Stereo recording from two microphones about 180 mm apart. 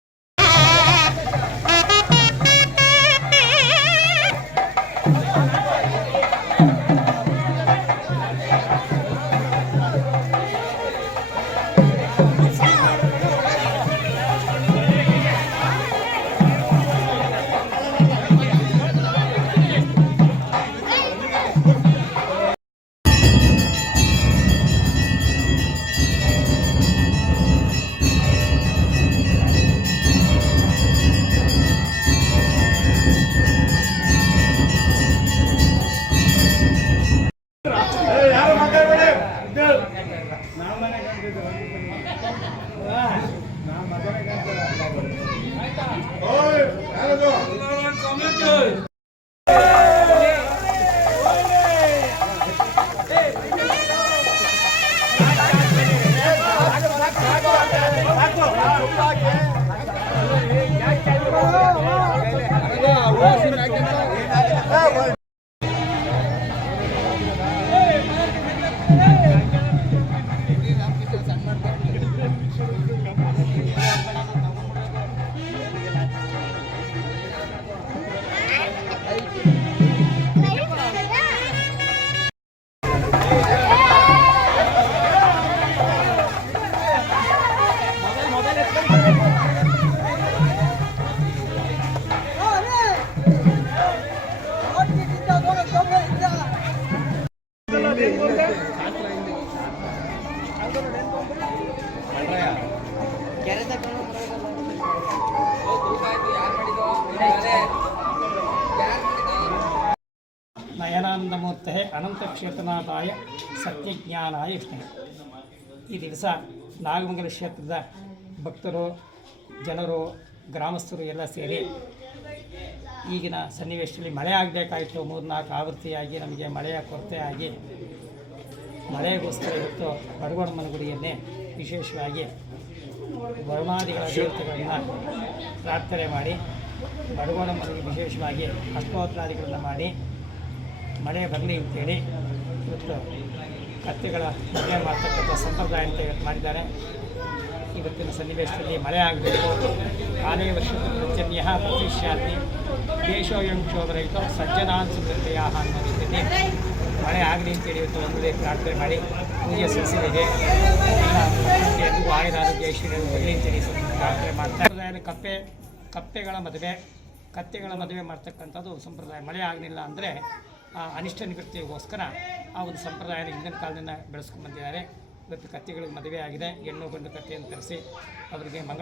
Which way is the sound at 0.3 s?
20° right (ahead or behind).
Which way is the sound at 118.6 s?
15° right (ahead or behind).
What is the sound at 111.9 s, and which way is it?
Speech, 25° right (ahead or behind).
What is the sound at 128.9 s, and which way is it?
A man's voice, 20° right (ahead or behind).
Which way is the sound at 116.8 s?
15° right (ahead or behind).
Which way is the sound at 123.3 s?
20° right (ahead or behind).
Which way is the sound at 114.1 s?
15° right (ahead or behind).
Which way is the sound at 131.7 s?
45° right (ahead or behind).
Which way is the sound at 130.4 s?
15° right (ahead or behind).